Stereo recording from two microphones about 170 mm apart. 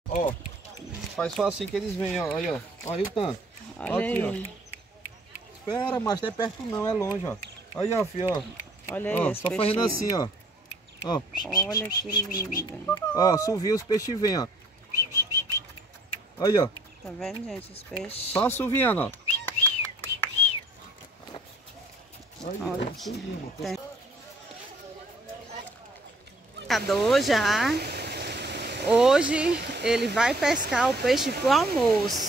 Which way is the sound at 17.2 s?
Centre (ahead or behind).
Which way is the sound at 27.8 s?
70° right (ahead or behind).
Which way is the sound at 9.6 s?
35° left (ahead or behind).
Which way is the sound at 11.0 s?
25° left (ahead or behind).